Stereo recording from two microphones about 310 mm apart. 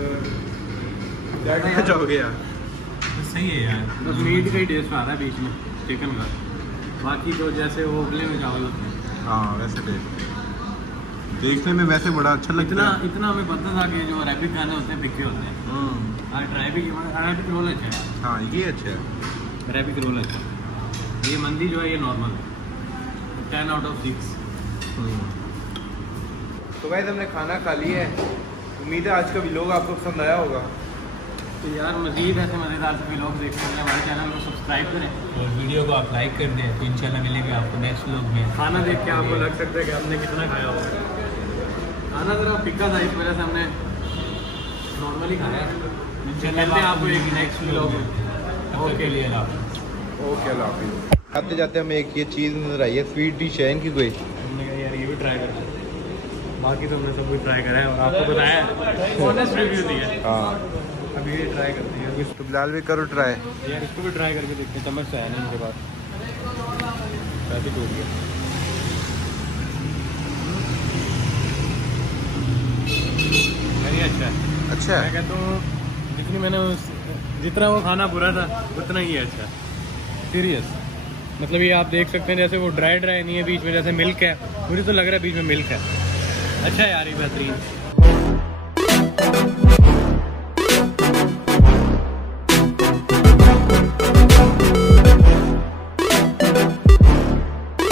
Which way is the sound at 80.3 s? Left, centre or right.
Centre.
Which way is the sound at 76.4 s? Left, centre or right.
Centre.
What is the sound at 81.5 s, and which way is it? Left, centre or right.
Speech, right.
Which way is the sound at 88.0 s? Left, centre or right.
Centre.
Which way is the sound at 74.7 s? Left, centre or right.
Centre.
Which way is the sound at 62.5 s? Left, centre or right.
Centre.